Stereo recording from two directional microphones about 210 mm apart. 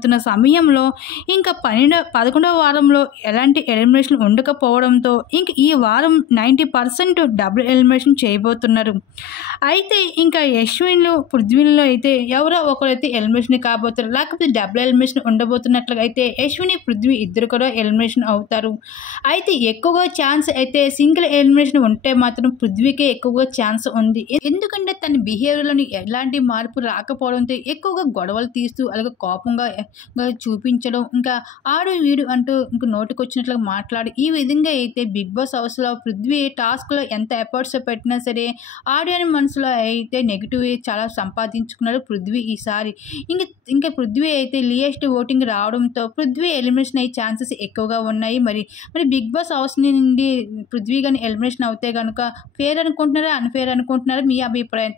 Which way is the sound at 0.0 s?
50° left (ahead or behind).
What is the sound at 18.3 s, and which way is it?
Speech, 35° left (ahead or behind).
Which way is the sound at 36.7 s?
35° left (ahead or behind).